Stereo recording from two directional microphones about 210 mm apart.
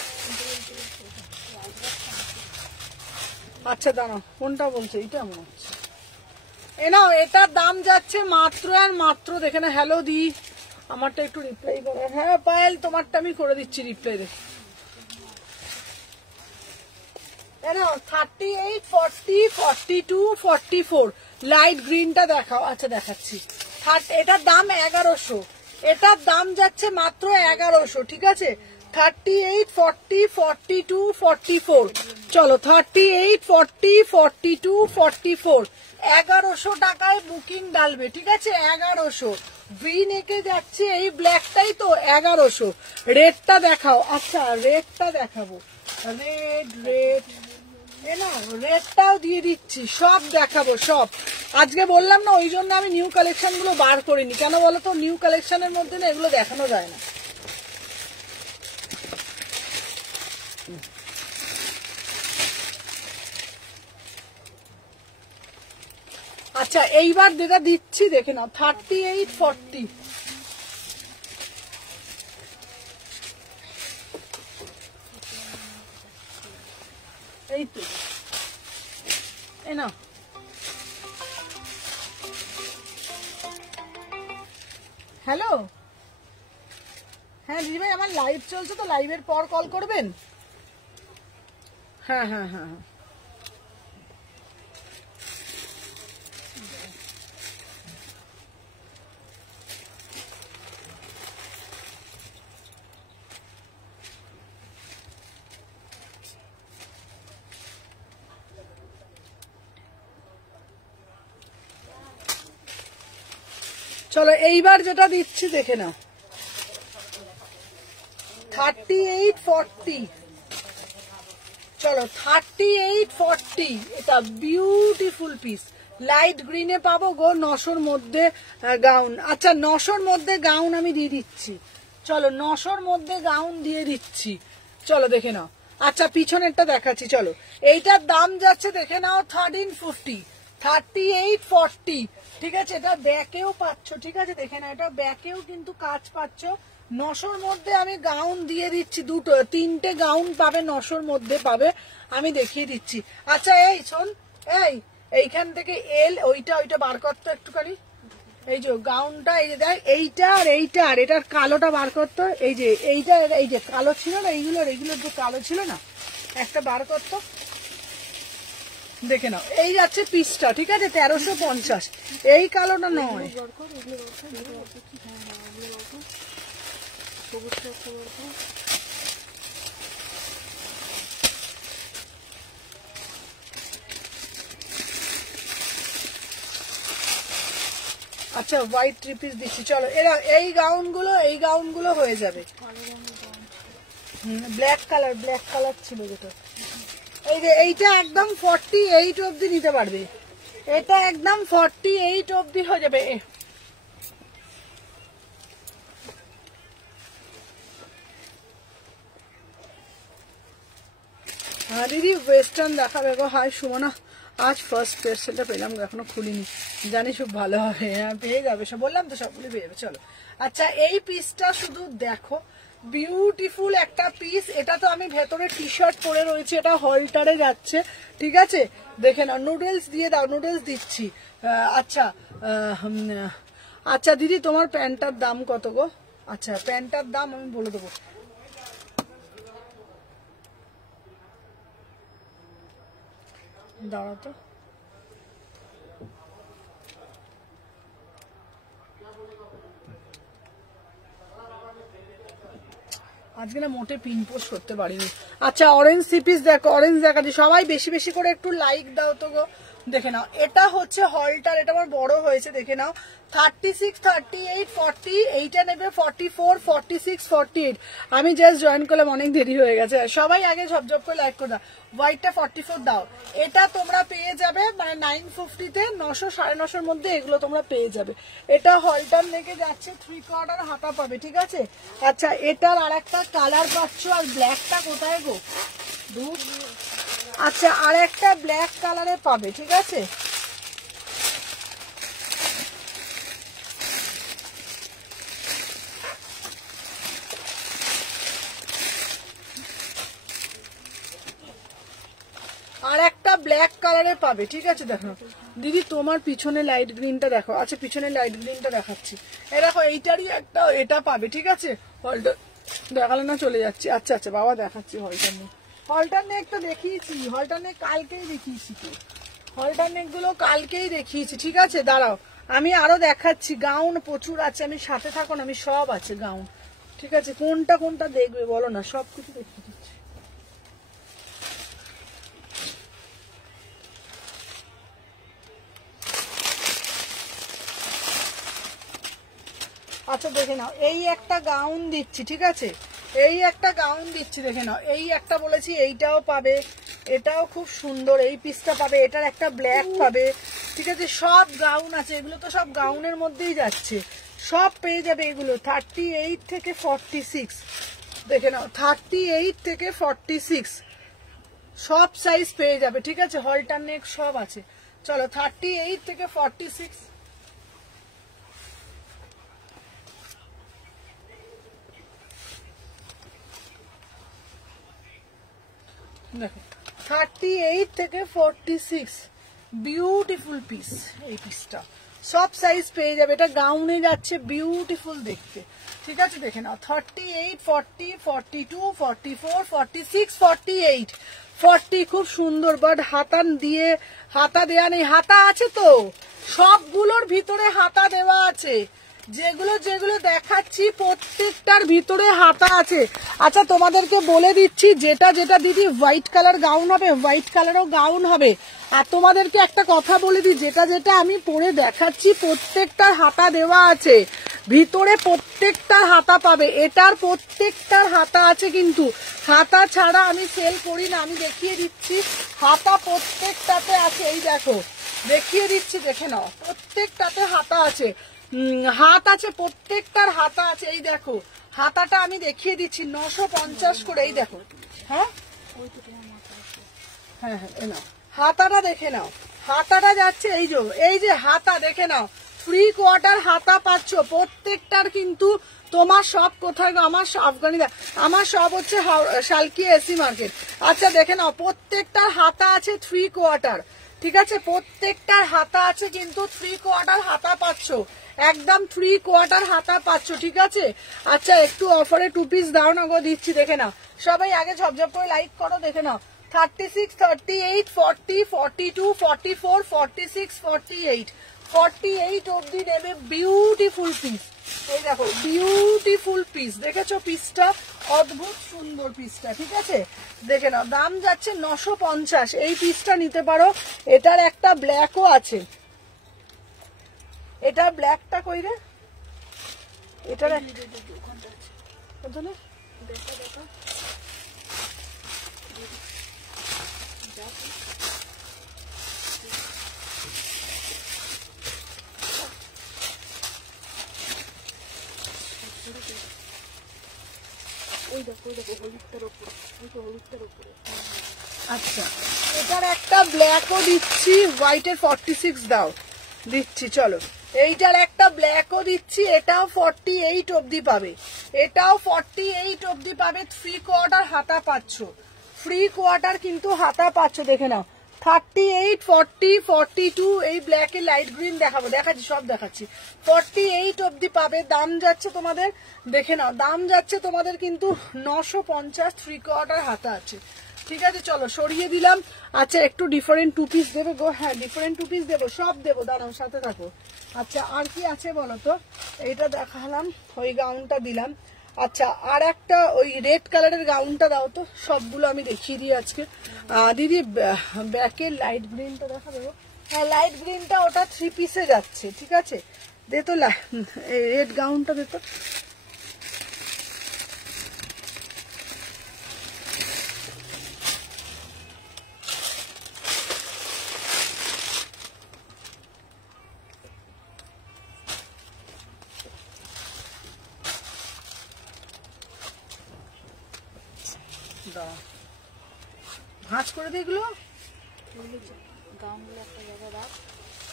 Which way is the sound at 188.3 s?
25° left (ahead or behind).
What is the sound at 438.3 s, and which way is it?
A woman's voice, 20° left (ahead or behind).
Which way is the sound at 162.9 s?
20° right (ahead or behind).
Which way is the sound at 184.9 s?
50° right (ahead or behind).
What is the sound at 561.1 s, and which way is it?
A woman's voice, 20° left (ahead or behind).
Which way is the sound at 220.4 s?
20° left (ahead or behind).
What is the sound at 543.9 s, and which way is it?
A woman's voice, 20° left (ahead or behind).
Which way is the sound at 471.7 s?
20° left (ahead or behind).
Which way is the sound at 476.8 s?
25° left (ahead or behind).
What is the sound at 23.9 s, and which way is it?
Speech, 25° left (ahead or behind).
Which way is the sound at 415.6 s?
15° left (ahead or behind).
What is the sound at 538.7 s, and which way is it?
Speech, 20° left (ahead or behind).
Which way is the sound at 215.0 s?
20° left (ahead or behind).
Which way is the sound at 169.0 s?
20° left (ahead or behind).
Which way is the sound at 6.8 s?
25° left (ahead or behind).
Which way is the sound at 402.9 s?
10° left (ahead or behind).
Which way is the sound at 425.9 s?
25° left (ahead or behind).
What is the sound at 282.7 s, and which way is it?
A woman's voice, 30° right (ahead or behind).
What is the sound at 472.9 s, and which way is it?
Speech, 25° left (ahead or behind).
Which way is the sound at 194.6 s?
15° left (ahead or behind).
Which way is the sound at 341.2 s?
15° left (ahead or behind).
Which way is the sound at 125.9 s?
20° left (ahead or behind).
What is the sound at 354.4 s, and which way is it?
Speech, 15° left (ahead or behind).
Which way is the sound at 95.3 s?
55° right (ahead or behind).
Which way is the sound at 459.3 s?
20° left (ahead or behind).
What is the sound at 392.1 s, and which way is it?
Speech, 25° left (ahead or behind).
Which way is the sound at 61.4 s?
55° right (ahead or behind).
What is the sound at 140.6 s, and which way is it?
A woman's voice, 25° left (ahead or behind).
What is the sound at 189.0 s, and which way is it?
Speech, 20° left (ahead or behind).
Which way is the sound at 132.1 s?
5° right (ahead or behind).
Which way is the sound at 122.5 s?
25° left (ahead or behind).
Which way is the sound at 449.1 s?
20° left (ahead or behind).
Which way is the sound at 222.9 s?
20° left (ahead or behind).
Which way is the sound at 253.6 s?
20° left (ahead or behind).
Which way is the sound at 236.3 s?
20° left (ahead or behind).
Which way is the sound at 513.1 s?
20° left (ahead or behind).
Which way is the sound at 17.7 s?
20° left (ahead or behind).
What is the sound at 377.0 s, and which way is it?
Speech, 20° left (ahead or behind).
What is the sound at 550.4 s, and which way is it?
A woman's voice, 20° left (ahead or behind).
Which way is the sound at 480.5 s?
20° left (ahead or behind).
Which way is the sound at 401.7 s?
20° left (ahead or behind).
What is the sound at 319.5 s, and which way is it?
Speech, 20° left (ahead or behind).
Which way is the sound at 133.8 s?
20° left (ahead or behind).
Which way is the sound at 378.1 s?
20° left (ahead or behind).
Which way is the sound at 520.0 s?
20° left (ahead or behind).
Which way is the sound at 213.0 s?
25° left (ahead or behind).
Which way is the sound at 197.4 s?
20° left (ahead or behind).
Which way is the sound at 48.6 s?
20° left (ahead or behind).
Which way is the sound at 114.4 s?
25° left (ahead or behind).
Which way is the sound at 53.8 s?
25° left (ahead or behind).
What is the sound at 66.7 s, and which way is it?
Speech, 25° left (ahead or behind).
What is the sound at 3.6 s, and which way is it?
Speech, 25° left (ahead or behind).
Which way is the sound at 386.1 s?
20° left (ahead or behind).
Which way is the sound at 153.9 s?
20° left (ahead or behind).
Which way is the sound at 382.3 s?
15° left (ahead or behind).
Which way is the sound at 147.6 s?
20° left (ahead or behind).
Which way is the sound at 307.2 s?
20° left (ahead or behind).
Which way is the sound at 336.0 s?
Centre (ahead or behind).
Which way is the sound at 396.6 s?
20° left (ahead or behind).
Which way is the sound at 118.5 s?
20° left (ahead or behind).